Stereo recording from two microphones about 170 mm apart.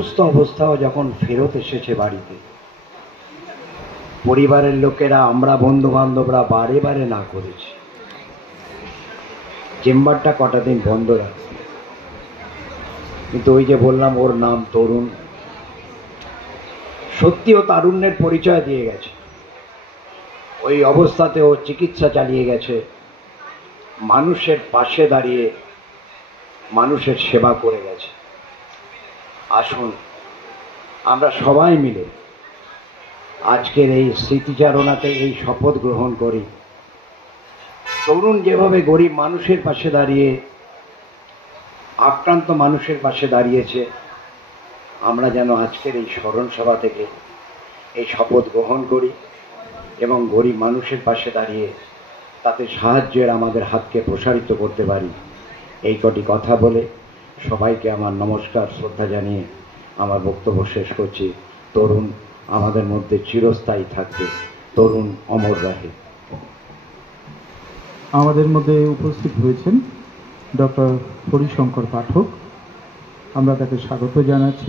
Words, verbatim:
সুস্থ অবস্থাও যখন ফেরত এসেছে বাড়িতে, পরিবারের লোকেরা আমরা বন্ধু বান্ধবরা বারে বারে না করেছি, চেম্বারটা কটা দিন বন্ধ রাখবে। কিন্তু ওই যে বললাম ওর নাম তরুণ, সত্যি ও তারুণ্যের পরিচয় দিয়ে গেছে। ওই অবস্থাতে ও চিকিৎসা চালিয়ে গেছে, মানুষের পাশে দাঁড়িয়ে মানুষের সেবা করে গেছে। আসুন আমরা সবাই মিলে আজকের এই স্মৃতিচারণাতে এই শপথ গ্রহণ করি, তরুণ যেভাবে গরিব মানুষের পাশে দাঁড়িয়ে আক্রান্ত মানুষের পাশে দাঁড়িয়েছে, আমরা যেন আজকের এই স্মরণ সভা থেকে এই শপথ গ্রহণ করি এবং গরিব মানুষের পাশে দাঁড়িয়ে তাতে সাহায্যের আমাদের হাতকে প্রসারিত করতে পারি। এই কটি কথা বলে সবাইকে আমার নমস্কার শ্রদ্ধা জানিয়ে আমার বক্তব্য শেষ করছি। তরুণ আমাদের মধ্যে চিরস্থায়ী থাকবে, তরুণ অমর রাহে। আমাদের মধ্যে উপস্থিত হয়েছেন ডক্টর হরিশঙ্কর পাঠক, আমরা তাকে স্বাগত জানাচ্ছি।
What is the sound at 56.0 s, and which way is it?
Speech, 45° right (ahead or behind).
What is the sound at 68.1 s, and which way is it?
Speech, 30° right (ahead or behind).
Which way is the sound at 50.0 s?
45° right (ahead or behind).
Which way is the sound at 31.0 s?
45° right (ahead or behind).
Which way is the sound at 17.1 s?
45° right (ahead or behind).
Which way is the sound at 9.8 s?
45° right (ahead or behind).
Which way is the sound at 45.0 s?
50° right (ahead or behind).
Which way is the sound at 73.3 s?
20° right (ahead or behind).